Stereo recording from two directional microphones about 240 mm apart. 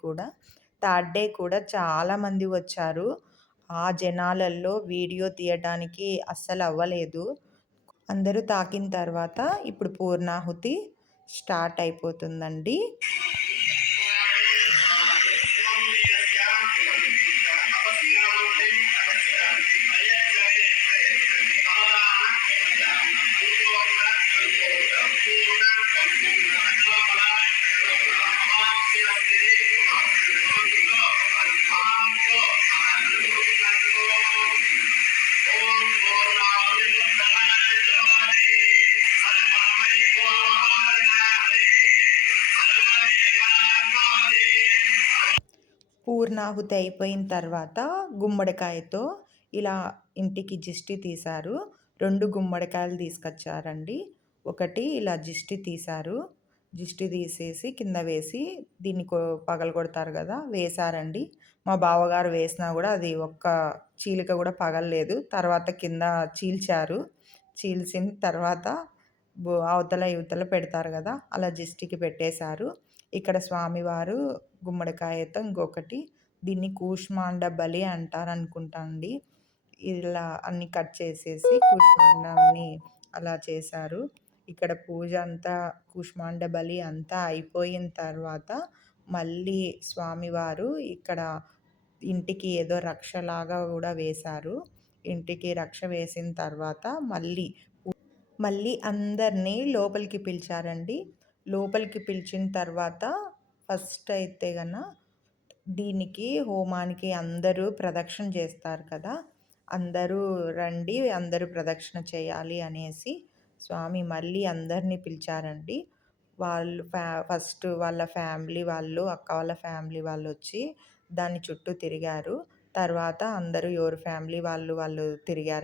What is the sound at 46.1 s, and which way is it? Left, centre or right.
Speech, centre.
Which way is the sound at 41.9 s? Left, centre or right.
Left.